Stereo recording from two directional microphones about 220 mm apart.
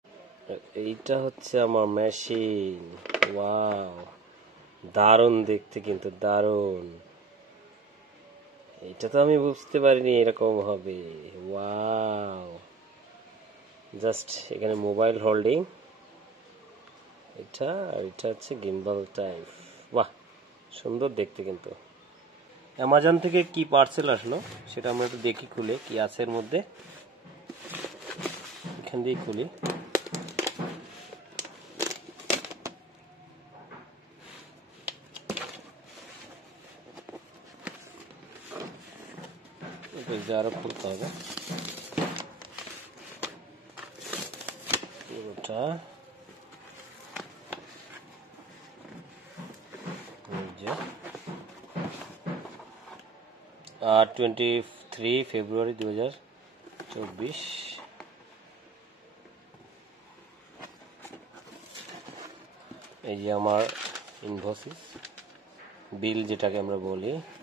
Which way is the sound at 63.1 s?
25° right (ahead or behind).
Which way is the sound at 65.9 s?
25° right (ahead or behind).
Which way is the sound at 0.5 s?
35° right (ahead or behind).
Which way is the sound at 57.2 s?
25° right (ahead or behind).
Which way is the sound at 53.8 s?
25° right (ahead or behind).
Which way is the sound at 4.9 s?
30° right (ahead or behind).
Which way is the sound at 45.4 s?
25° right (ahead or behind).